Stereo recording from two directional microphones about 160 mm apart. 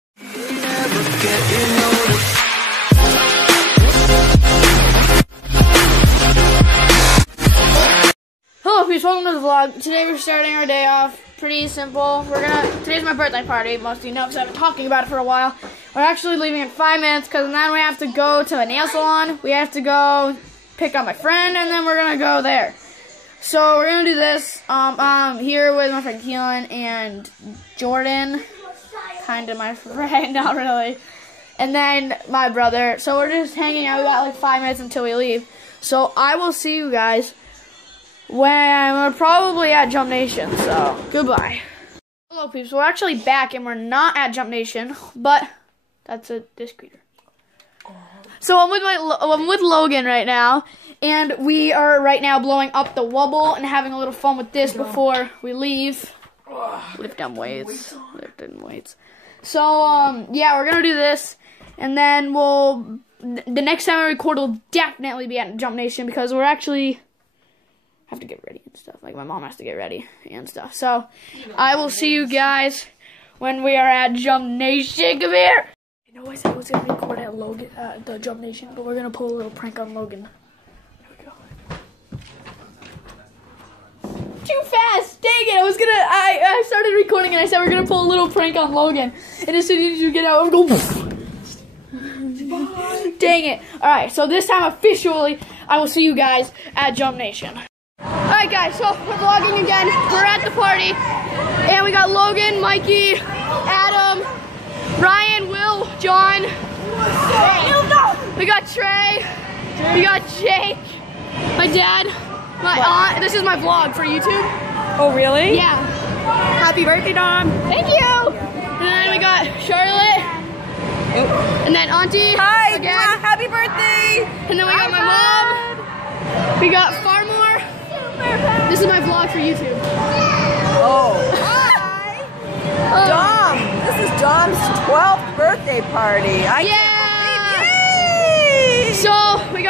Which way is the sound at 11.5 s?
30° left (ahead or behind).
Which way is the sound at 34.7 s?
5° left (ahead or behind).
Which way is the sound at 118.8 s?
40° left (ahead or behind).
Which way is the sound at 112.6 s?
25° left (ahead or behind).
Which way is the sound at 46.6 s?
Centre (ahead or behind).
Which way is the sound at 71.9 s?
5° left (ahead or behind).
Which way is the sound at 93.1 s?
Centre (ahead or behind).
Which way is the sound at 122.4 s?
10° left (ahead or behind).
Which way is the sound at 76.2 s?
5° left (ahead or behind).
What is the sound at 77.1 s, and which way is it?
A woman's voice, 15° left (ahead or behind).